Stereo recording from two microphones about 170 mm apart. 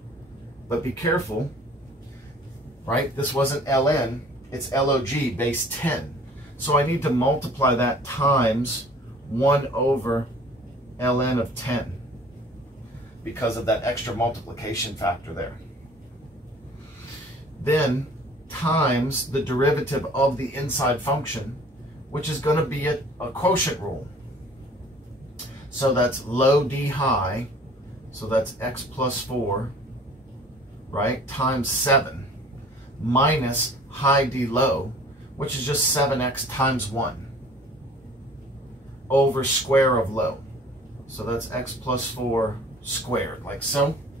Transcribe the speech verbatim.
But be careful, right? This wasn't ln, it's log base ten. So I need to multiply that times one over ln of ten because of that extra multiplication factor there. Then times the derivative of the inside function, which is going to be a, a quotient rule. So that's low d high, so that's x plus four, right, times seven, minus high d low, which is just seven x times one, over square of low. So that's x plus four squared, like so.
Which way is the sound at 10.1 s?
15° left (ahead or behind).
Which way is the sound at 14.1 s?
20° left (ahead or behind).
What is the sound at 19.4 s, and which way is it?
Speech, 10° left (ahead or behind).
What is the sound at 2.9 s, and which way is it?
Speech, 10° left (ahead or behind).